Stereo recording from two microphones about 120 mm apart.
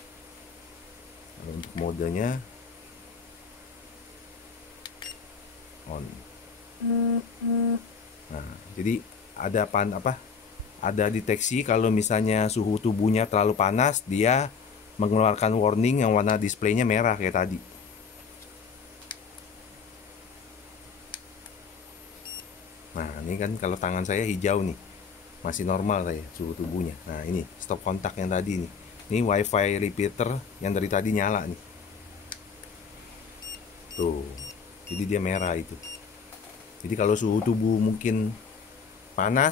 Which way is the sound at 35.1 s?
90° left.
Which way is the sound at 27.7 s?
90° left.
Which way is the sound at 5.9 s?
90° left.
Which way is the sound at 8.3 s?
90° left.